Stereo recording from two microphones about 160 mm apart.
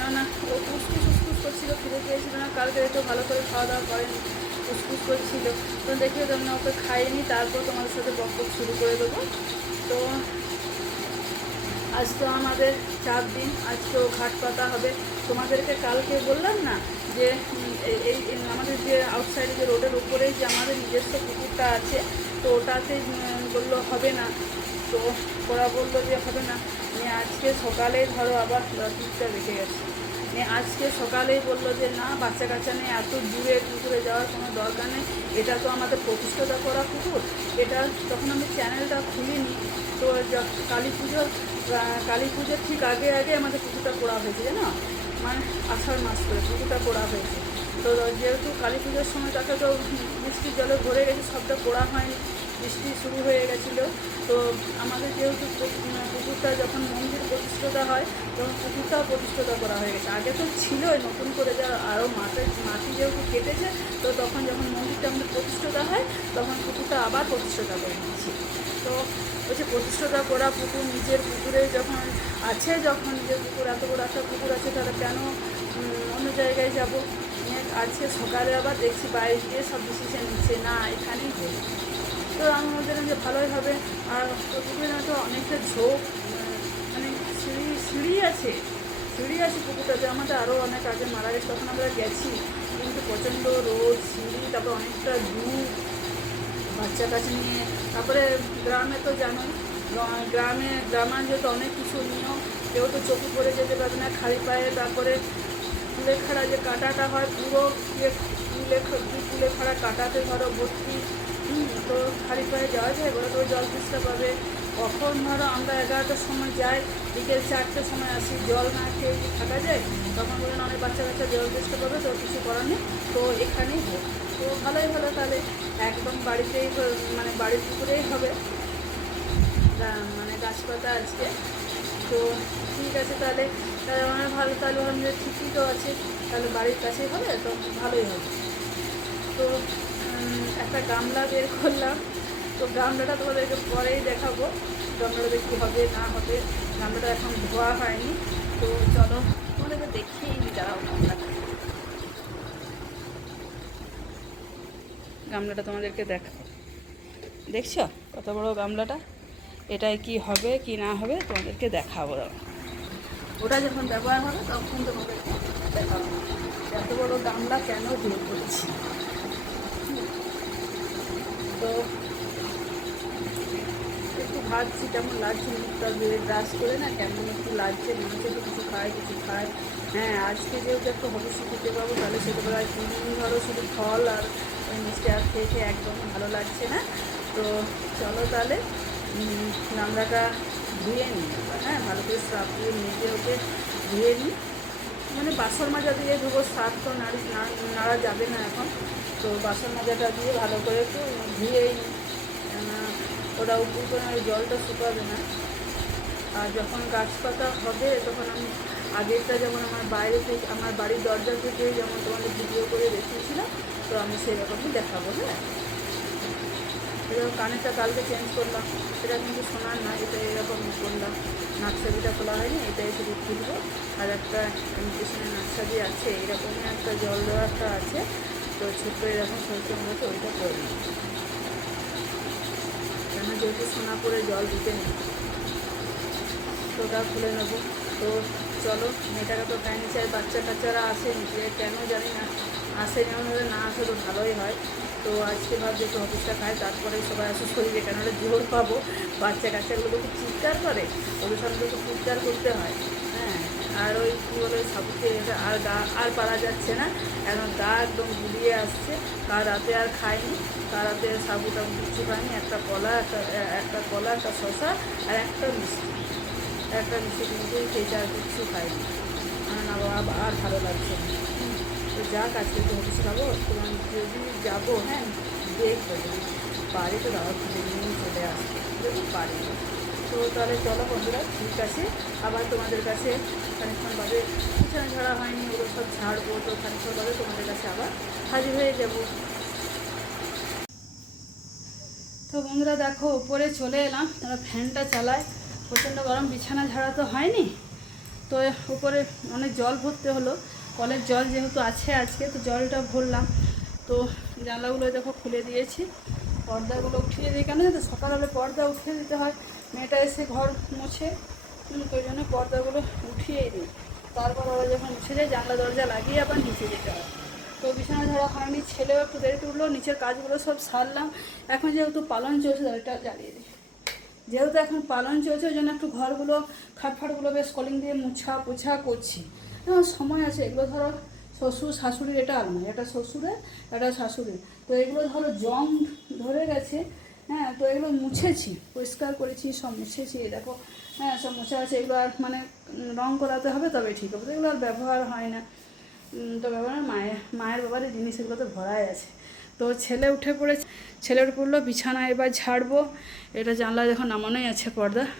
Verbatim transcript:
না ও ফুসফুস ফুসফুস করছিল, খিদে পেয়েছিল না, কালকে একটু ভালো করে খাওয়া দাওয়া করেনি, ফুসফুস করছিল। তো দেখে তোমরা ওকে খাইনি, তারপর তোমাদের সাথে বক বক শুরু করে দেবো। তো আজ তো আমাদের চার দিন, আজকেও ঘাট পাতা হবে। তোমাদেরকে কালকে বললাম না যে এই আমাদের যে আউটসাইডে যে রোডের উপরেই যে আমাদের নিজস্ব পুকুরটা আছে, তো ওটাতে বললো হবে না, তো ওরা বললো যে হবে না। নিয়ে আজকে সকালেই ধরো আবার দুধটা রেখে গেছে, নিয়ে আজকে সকালেই বললো যে না বাচ্চা কাচ্চা নেই, এত দূরে পুকুরে যাওয়ার কোনো দরকার নেই, এটা তো আমাদের প্রতিষ্ঠাতা করা পুকুর। এটা তখন আমি চ্যানেলটা খুলিনি, তো কালী পুজোর কালী পুজোর ঠিক আগে আগে আমাদের পুকুরটা করা হয়েছে, জানো, মানে আষাঢ় মাস করে পুকুরটা করা হয়েছে। তো যেহেতু কালী পুজোর সময় তাকে তো বৃষ্টির জলে ভরে গেছে, সবটা করা হয়নি, বৃষ্টি শুরু হয়ে গেছিলো। তো আমাদের যেহেতু পুকুরটা যখন মন্দির প্রতিষ্ঠাতা হয় তখন পুকুরটাও প্রতিষ্ঠাতা করা হয়ে গেছে। আগে তো ছিলই, নতুন করে যা আরও মাটি মাটি যেহেতু কেটেছে, তো তখন যখন মন্দিরটা আমাদের প্রতিষ্ঠাতা হয় তখন পুকুরটা আবার প্রতিষ্ঠাতা করে নিচ্ছি। তো হচ্ছে প্রতিষ্ঠাতা করা পুকুর, নিজের পুকুরে যখন আছে, যখন যে পুকুর এত বড় একটা পুকুর আছে, তাহলে কেন অন্য জায়গায় যাব? আজকে সকালে আবার দেখছি বাইরে গিয়ে সব ডিসিশন নিচ্ছে, না এখানেই হয়ে। তো আমাদের যে ভালোই হবে। আর পুকুরে তো অনেকটা ঝোঁক, মানে সিঁড়ি সিঁড়ি আছে সিঁড়ি আছে পুকুরটাতে। আমাদের আরও অনেক আগে মারা গেছে, তখন আমরা গেছি, কিন্তু প্রচণ্ড রোদ, সিঁড়ি, তারপর অনেকটা দূর, বাচ্চা কাছে নিয়ে। তারপরে গ্রামে তো জানোই, গ্রামে গ্রামাঞ্চলে তো অনেক কিছু নিয়ম, কেউ তো চোখে পড়ে যেতে পারবে না খালি পায়ে। তারপরে কুলেখাড়া যে কাঁটাটা হয়, পুরো কুলে কুলেখাড়া কাঁটাতে ধরো ভর্তি, তো খালি পায়ে যাওয়া যায়, বলে তো জল তেষ্টা পাবে। কখন ধরো আমরা এগারোটার সময় যাই, বিকেল চারটের সময় আসি, জল না খেয়ে থাকা যায়, তখন বলেন অনেক বাচ্চা কাচ্চা জল তেষ্টা পাবে, তো কিছু করার নেই, তো এখানেই হোক। তো ভালোই হলো, তাহলে একদম বাড়িতেই মানে বাড়ির পুকুরেই হবে মানে গাছপাতা আজকে। তো ঠিক আছে, তাহলে তাহলে আমার ভালো, তাহলে আমাদের ঠিকই তো আছে, তাহলে বাড়ির কাছেই হবে, তো ভালোই হবে। তো একটা গামলা বের করলাম, তো গামলাটা তোমাদেরকে পরেই দেখাবো, গামলাটা কী হবে না হবে, গামলাটা এখন ধোয়া হয়নি। তো চলো তোমাদেরকে দেখিয়ে নিই, দাঁড়াও গামলাটা গামলাটা তোমাদেরকে দেখাবো। দেখছো কত বড় গামলাটা, এটাই কি হবে কি না হবে তোমাদেরকে দেখাবো। ওটা যখন ব্যবহার হবে তখন তোমাদেরকে দেখাবো এত বড় গামলা কেন বের করেছি। তো একটু ভাবছি কেমন লাগছে, মুখটা ধুয়ে ব্রাশ করে না কেমন একটু লাগছে, মনে হচ্ছে একটু কিছু খায় কিছু খায়। হ্যাঁ, আজকে যেহেতু একটু অবশ্যই খেতে পাবো, তাহলে ছোটোবেলায় তিন দিন ধরো শুধু ফল আর ওই মিষ্টি আর খেয়ে খেয়ে একদম ভালো লাগছে না। তো চলো তাহলে গামলাটা ধুয়ে নিই, হ্যাঁ ভালো করে সাফ দিয়ে মেজে ওকে ধুয়ে নিই, মানে বাসন মাজা দিয়ে ধোবো, শাক তো নাড়ি নাড়া যাবে না এখন। তো বাসন মাজাটা দিয়ে ভালো করে একটু ধুয়েই ওরা উপর করে জলটা শুকাবে না। আর যখন গাছ পাতা হবে তখন আমি আগেরটা যেমন আমার বাইরে থেকে আমার বাড়ির দরজা থেকে যেমন তোমাদের ভিডিও করে দেখিয়েছিলাম, তো আমি সেরকমই দেখাবো। হ্যাঁ, এরকম কানেরটা কালকে চেঞ্জ করলাম, সেটা কিন্তু সোনার না, এটা এরকম করলাম। নাকসাবিটা খোলা হয়নি, এটাই শুধু খুলবো। আর একটা ইমিটেশনের নাকসাবি আছে, এরকমই একটা জল দেওয়া একটা আছে, তো ছোট্ট এরকম সরষে মতো ওইটা করে নিই, কেন যেহেতু সোনা করে জল দিতে নেই। তো ওটা খুলে নেবো। তো চলো, মেয়েটাকে তো প্যানি চাই, বাচ্চা কাচ্চারা আসেনি, যে কেন জানি না আসেনি, এমনভাবে না আসে তো ভালোই হয়। তো আজকে ভাবছি একটু অফিসটা খাই, তারপরে সবাই আসে শরীরে, কেন হলে জোর পাবো। বাচ্চা কাচ্চাগুলো তো খুব চিৎকার করে, ওদের সামনে তো চিৎকার করতে হয়। হ্যাঁ, আর ওই কী বলে সবকে আর গা আর পারা যাচ্ছে না, এখন গা একদম গুলিয়ে আসছে। কাল রাতে আর খাইনি, কাল রাতে সাবুটা কিছু খাইনি, একটা কলা একটা একটা কলা একটা শশা আর একটা মিষ্টি একটা মিষ্টি কিনতেই খেয়েছে, আর কিছু খাইনি। না বাবা আর ভালো লাগছে না। তো যাক, আজকে তো অফিস খাবো, তোমার যদি যাবো, হ্যাঁ দেখবো যদি পারি তো দাওয়া খুঁজে নিয়েই চলে আসবো, যদি পারি। তো তাহলে চলো বন্ধুরা, ঠিক আছে, আবার তোমাদের কাছে খানিকক্ষণ বাদে পিছনে ঝাড়া হয়নি, ওগুলো সব ঝাড়বো, তো খানিকক্ষণ বাদে তোমাদের কাছে আবার হাজির হয়ে যাব। তো বন্ধুরা দেখো, উপরে চলে এলাম, তারা ফ্যানটা চালায়, প্রচণ্ড গরম, বিছানা ঝাড়া তো হয়নি। তো উপরে অনেক জল ভরতে হলো, কলের জল যেহেতু আছে আজকে, তো জলটা ভরলাম। তো জানলাগুলো দেখো খুলে দিয়েছি, পর্দাগুলো উঠিয়ে দিই, কেন তো সকালবেলা পর্দা উঠিয়ে দিতে হয়, মেয়েটা এসে ঘর মুছে, তো ওই জন্য পর্দাগুলো উঠিয়েই দিই। তারপর ওরা যখন উঠে যায় জানলা দরজা লাগিয়ে আবার নিচে যেতে হয়। তো বিছানা ঝাড়া হয়নি, ছেলেও একটু দেরিতে উঠলো, নিচের কাজগুলো সব সারলাম। এখন যেহেতু পালন চলছে, ওইটা জ্বালিয়ে দিই, যেহেতু এখন পালন চলছে ওই জন্য একটু ঘরগুলো খাটফাটগুলো বেশ কলিং দিয়ে মুছা পোছা করছি। হ্যাঁ, সময় আছে, এগুলো ধরো শ্বশুর শাশুড়ির, এটা আলমারি, এটা শ্বশুরের এটা শাশুড়ির, তো এগুলো ধরো জং ধরে গেছে। হ্যাঁ, তো এগুলো মুছেছি, পরিষ্কার করেছি, সব মুছেছি, দেখো। হ্যাঁ, সব মোছা আছে, এগুলো আর মানে রং করাতে হবে তবে ঠিক হবে, এগুলো আর ব্যবহার হয় না। তো ব্যবহার মায়ের মায়ের বাবারের জিনিস এগুলো তো ভরাই আছে। তো ছেলে উঠে পড়েছে, ছেলে উঠে পড়লো, বিছানা এবার ঝাড়বো। এটা জানলা যখন নামানোই আছে পর্দা,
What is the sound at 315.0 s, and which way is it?
Speech, 10° left (ahead or behind).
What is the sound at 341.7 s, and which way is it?
A woman's voice, 20° left (ahead or behind).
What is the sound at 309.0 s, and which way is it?
Speech, 15° left (ahead or behind).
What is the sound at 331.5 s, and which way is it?
A woman's voice, 30° left (ahead or behind).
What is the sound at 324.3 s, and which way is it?
Speech, 15° left (ahead or behind).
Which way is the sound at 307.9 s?
20° left (ahead or behind).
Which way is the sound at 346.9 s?
15° left (ahead or behind).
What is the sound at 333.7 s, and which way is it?
A woman's voice, 30° left (ahead or behind).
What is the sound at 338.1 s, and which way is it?
A woman's voice, 25° left (ahead or behind).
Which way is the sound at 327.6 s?
10° left (ahead or behind).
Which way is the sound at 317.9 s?
5° left (ahead or behind).